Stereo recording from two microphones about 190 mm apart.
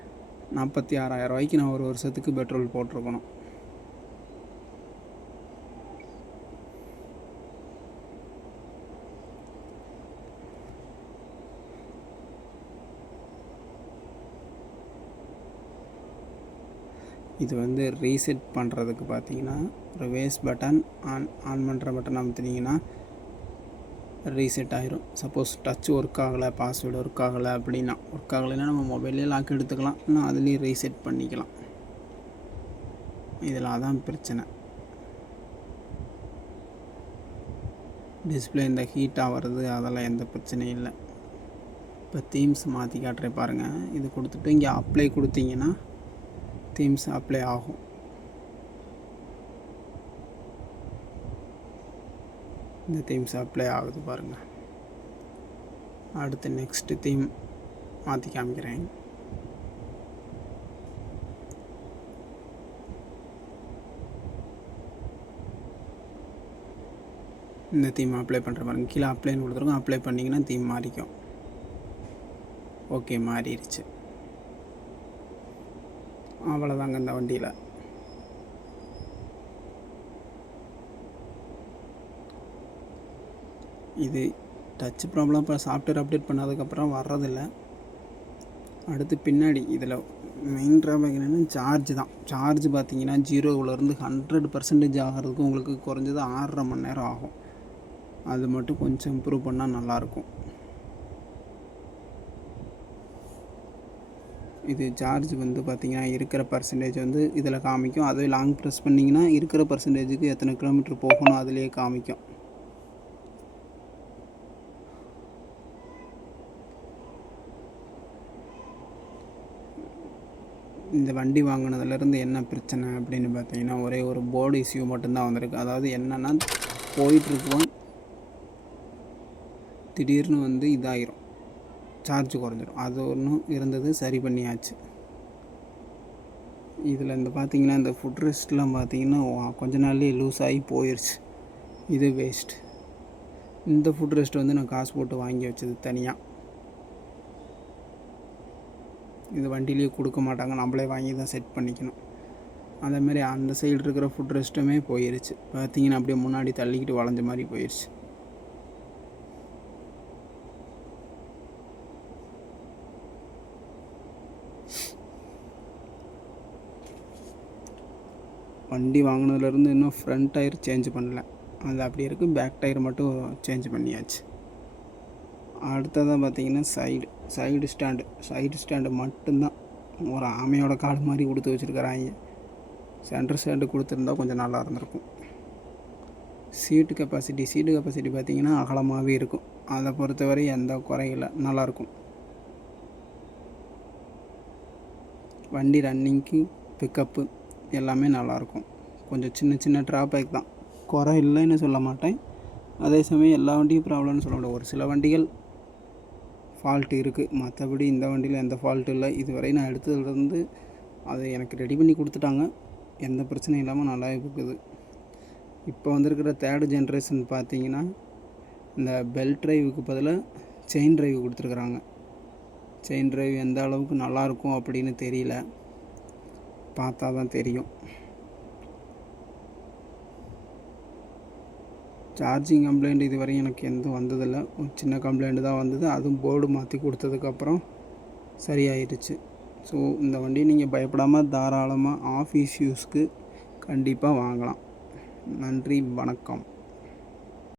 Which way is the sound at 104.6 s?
10° left (ahead or behind).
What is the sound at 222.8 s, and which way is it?
Speech, 5° left (ahead or behind).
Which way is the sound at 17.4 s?
5° left (ahead or behind).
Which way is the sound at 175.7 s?
10° left (ahead or behind).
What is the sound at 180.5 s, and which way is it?
Speech, 10° left (ahead or behind).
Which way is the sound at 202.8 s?
40° left (ahead or behind).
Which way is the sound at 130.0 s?
5° left (ahead or behind).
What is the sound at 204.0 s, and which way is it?
A man's voice, 5° left (ahead or behind).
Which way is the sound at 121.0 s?
10° left (ahead or behind).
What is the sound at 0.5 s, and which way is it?
Speech, centre (ahead or behind).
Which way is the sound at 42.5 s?
5° left (ahead or behind).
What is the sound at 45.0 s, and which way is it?
Speech, 5° left (ahead or behind).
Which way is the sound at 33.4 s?
5° left (ahead or behind).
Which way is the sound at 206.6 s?
15° left (ahead or behind).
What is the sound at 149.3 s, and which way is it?
Speech, 5° left (ahead or behind).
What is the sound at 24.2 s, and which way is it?
Speech, 5° left (ahead or behind).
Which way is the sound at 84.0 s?
5° left (ahead or behind).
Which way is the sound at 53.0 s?
10° left (ahead or behind).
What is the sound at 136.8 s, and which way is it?
Speech, 10° left (ahead or behind).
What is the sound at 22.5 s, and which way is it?
Speech, 5° left (ahead or behind).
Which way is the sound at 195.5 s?
5° left (ahead or behind).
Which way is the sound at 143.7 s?
5° left (ahead or behind).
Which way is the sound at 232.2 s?
5° left (ahead or behind).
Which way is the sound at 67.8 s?
5° left (ahead or behind).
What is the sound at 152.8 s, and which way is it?
Speech, 10° left (ahead or behind).